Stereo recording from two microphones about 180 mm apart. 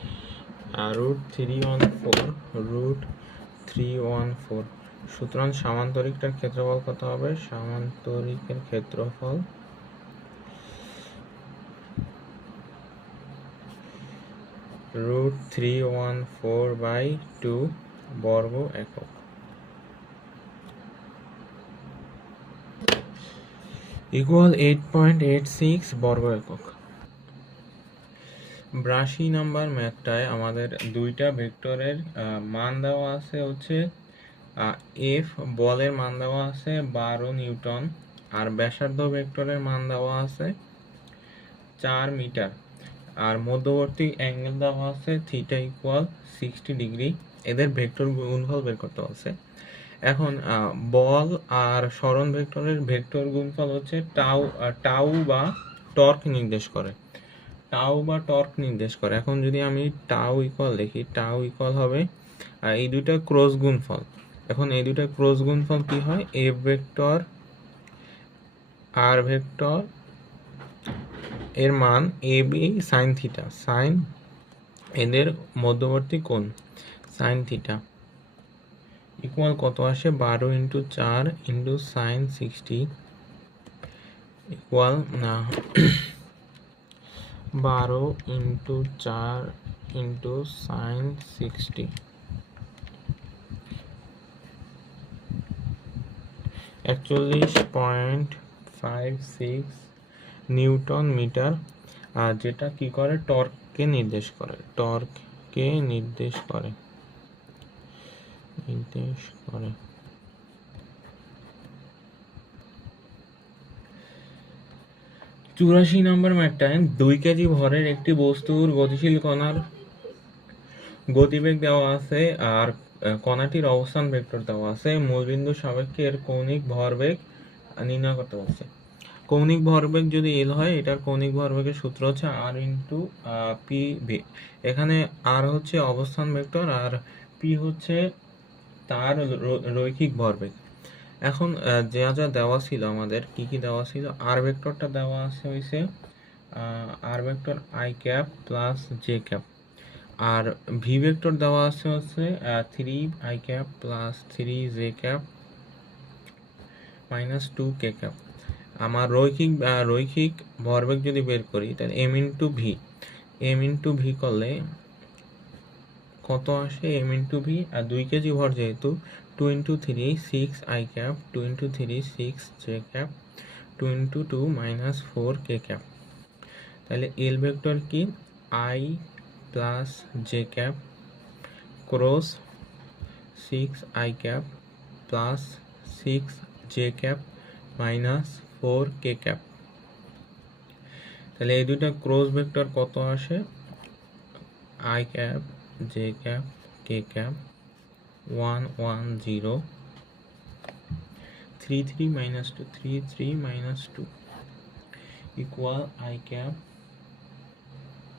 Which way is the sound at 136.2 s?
50° left (ahead or behind).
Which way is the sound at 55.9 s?
45° left (ahead or behind).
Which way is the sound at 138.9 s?
55° left (ahead or behind).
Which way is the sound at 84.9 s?
45° left (ahead or behind).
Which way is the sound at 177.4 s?
60° left (ahead or behind).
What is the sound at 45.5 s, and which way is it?
Speech, 55° left (ahead or behind).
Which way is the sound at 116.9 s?
45° left (ahead or behind).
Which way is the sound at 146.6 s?
80° left.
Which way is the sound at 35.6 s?
50° left (ahead or behind).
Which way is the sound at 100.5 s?
40° left (ahead or behind).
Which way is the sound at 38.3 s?
50° left (ahead or behind).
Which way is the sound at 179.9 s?
90° left.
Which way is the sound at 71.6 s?
50° left (ahead or behind).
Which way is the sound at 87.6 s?
25° left (ahead or behind).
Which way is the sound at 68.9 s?
50° left (ahead or behind).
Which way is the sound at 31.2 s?
75° left (ahead or behind).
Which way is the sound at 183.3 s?
90° left.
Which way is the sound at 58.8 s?
50° left (ahead or behind).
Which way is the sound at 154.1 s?
90° left.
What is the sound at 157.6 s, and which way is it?
Speech, 55° left (ahead or behind).